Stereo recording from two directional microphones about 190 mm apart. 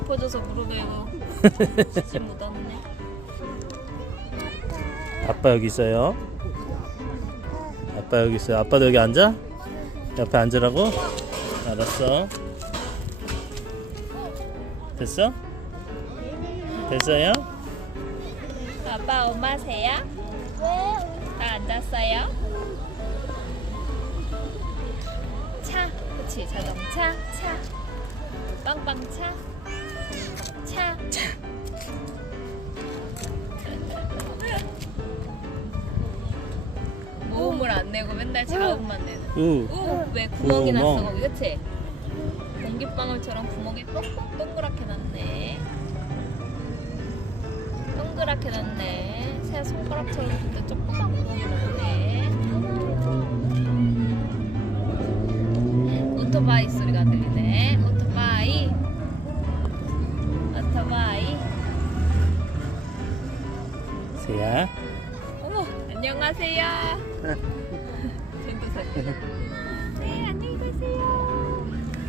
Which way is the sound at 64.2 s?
40° right (ahead or behind).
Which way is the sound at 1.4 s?
15° right (ahead or behind).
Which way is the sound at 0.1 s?
40° right (ahead or behind).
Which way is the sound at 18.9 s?
35° right (ahead or behind).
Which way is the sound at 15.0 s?
40° right (ahead or behind).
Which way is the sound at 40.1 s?
30° right (ahead or behind).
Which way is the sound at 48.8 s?
25° right (ahead or behind).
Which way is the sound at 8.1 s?
15° right (ahead or behind).